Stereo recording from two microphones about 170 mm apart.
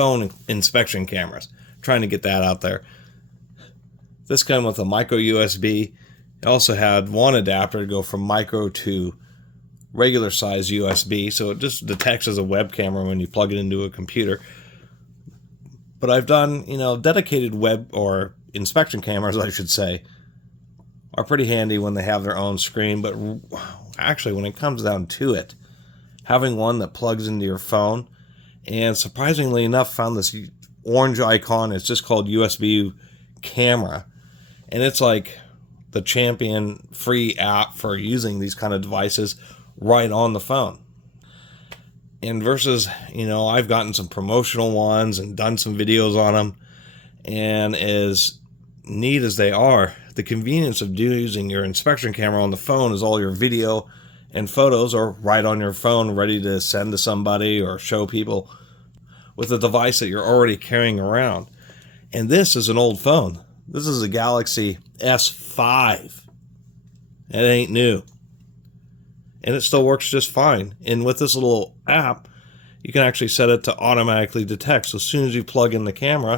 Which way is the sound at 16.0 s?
40° left (ahead or behind).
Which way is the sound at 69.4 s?
45° left (ahead or behind).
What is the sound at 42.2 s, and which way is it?
Speech, 45° left (ahead or behind).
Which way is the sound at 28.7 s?
40° left (ahead or behind).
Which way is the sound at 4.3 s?
30° left (ahead or behind).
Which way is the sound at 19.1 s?
20° left (ahead or behind).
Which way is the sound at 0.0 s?
40° left (ahead or behind).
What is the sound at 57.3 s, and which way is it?
Speech, 35° left (ahead or behind).